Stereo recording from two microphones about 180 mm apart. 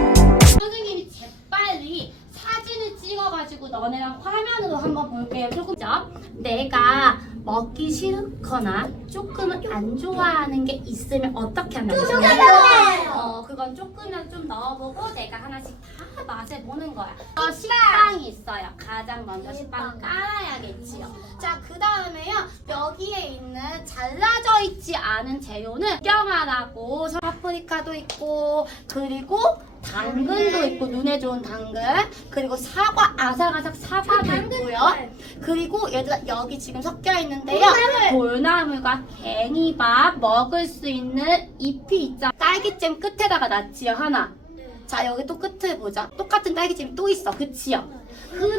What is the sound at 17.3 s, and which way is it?
A child's voice, centre (ahead or behind).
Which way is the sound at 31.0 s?
5° left (ahead or behind).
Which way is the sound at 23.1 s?
10° right (ahead or behind).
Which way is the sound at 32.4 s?
Centre (ahead or behind).